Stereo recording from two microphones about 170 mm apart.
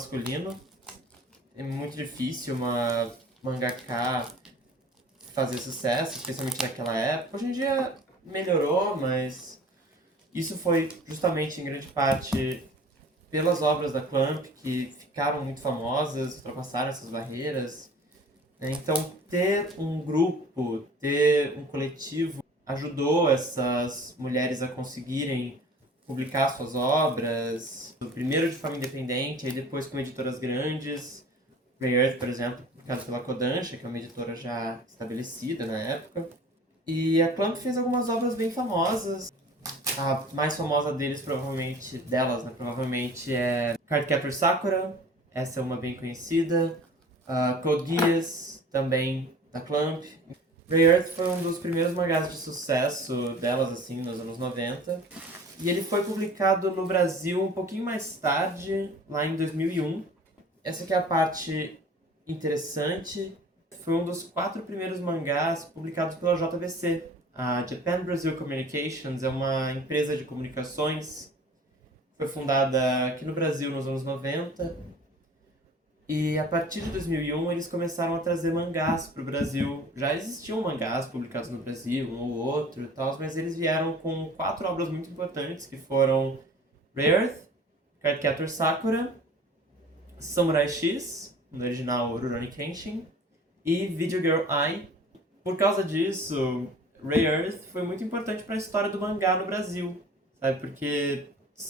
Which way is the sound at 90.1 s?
15° right (ahead or behind).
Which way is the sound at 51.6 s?
20° right (ahead or behind).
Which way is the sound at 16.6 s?
25° right (ahead or behind).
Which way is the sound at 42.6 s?
15° right (ahead or behind).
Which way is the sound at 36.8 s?
20° right (ahead or behind).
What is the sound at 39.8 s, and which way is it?
Speech, 25° right (ahead or behind).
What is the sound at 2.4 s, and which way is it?
Speech, 20° right (ahead or behind).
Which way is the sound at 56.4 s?
20° right (ahead or behind).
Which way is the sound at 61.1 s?
20° right (ahead or behind).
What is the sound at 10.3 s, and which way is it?
Speech, 20° right (ahead or behind).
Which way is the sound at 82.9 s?
20° right (ahead or behind).